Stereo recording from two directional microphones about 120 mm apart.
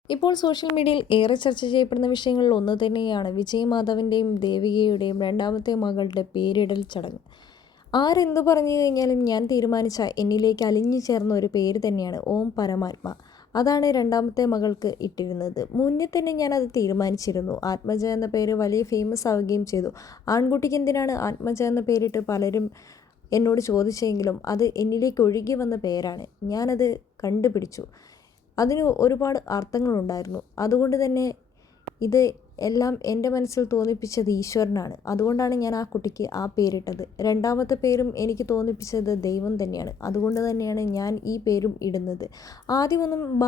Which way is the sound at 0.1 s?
35° left (ahead or behind).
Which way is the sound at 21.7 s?
25° left (ahead or behind).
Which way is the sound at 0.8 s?
50° left (ahead or behind).